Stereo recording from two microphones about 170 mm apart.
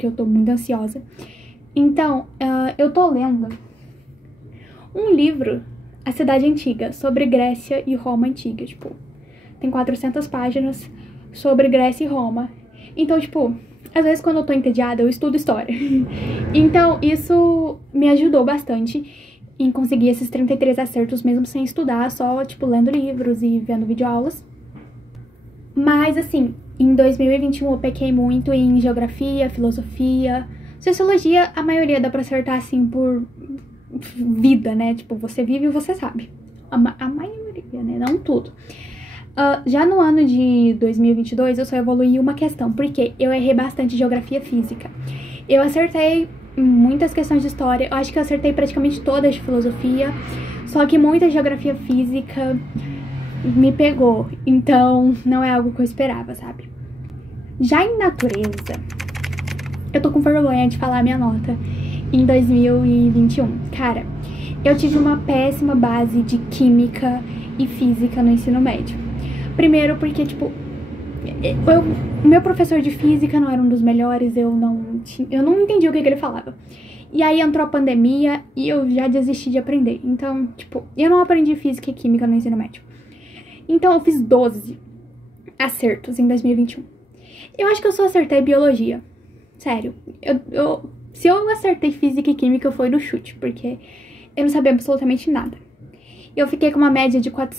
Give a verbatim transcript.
porque eu tô muito ansiosa. Então, uh, eu tô lendo um livro, A Cidade Antiga, sobre Grécia e Roma Antiga, tipo, tem quatrocentas páginas sobre Grécia e Roma. Então, tipo, às vezes quando eu tô entediada, eu estudo história. Então, isso me ajudou bastante em conseguir esses trinta e três acertos mesmo sem estudar, só, tipo, lendo livros e vendo videoaulas. Mas, assim, em dois mil e vinte e um eu pequei muito em geografia, filosofia, sociologia. A maioria dá pra acertar, assim, por vida, né? Tipo, você vive e você sabe. A, ma a maioria, né? Não tudo. Uh, já no ano de dois mil e vinte e dois eu só evoluí uma questão, porque eu errei bastante geografia física. Eu acertei muitas questões de história, eu acho que eu acertei praticamente todas de filosofia, só que muita geografia física me pegou, então não é algo que eu esperava, sabe? Já em natureza, eu tô com vergonha de falar a minha nota em dois mil e vinte e um. Cara, eu tive uma péssima base de química e física no ensino médio. Primeiro porque, tipo, eu, o meu professor de física não era um dos melhores, eu não, tinha, eu não entendi o que, que ele falava. E aí entrou a pandemia e eu já desisti de aprender. Então, tipo, eu não aprendi física e química no ensino médio. Então eu fiz doze acertos em dois mil e vinte e um. Eu acho que eu só acertei biologia. Sério. Eu, eu, se eu acertei física e química foi no chute, porque eu não sabia absolutamente nada. Eu fiquei com uma média de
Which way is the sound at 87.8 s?
10° left (ahead or behind).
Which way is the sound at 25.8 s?
5° left (ahead or behind).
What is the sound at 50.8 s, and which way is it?
A woman's voice, 5° left (ahead or behind).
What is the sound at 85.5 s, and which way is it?
A woman's voice, 5° left (ahead or behind).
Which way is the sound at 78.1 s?
5° left (ahead or behind).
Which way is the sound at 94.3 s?
5° left (ahead or behind).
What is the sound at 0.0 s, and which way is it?
A woman's voice, 5° left (ahead or behind).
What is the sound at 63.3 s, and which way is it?
A woman's voice, 5° left (ahead or behind).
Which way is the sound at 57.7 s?
5° left (ahead or behind).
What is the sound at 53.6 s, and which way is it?
A woman's voice, 5° left (ahead or behind).